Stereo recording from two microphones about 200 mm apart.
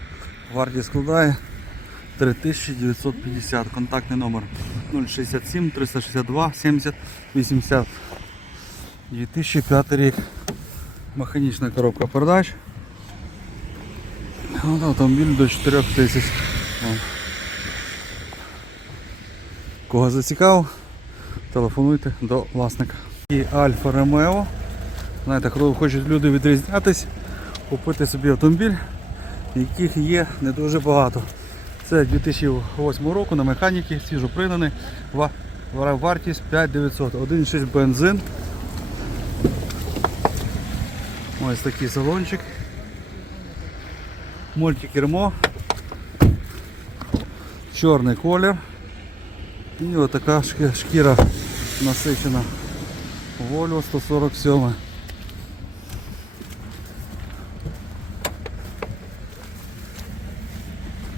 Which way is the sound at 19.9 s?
15° right (ahead or behind).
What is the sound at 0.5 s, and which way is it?
Speech, 15° right (ahead or behind).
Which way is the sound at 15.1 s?
30° right (ahead or behind).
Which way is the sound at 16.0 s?
50° right (ahead or behind).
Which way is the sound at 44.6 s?
10° right (ahead or behind).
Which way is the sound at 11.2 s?
10° right (ahead or behind).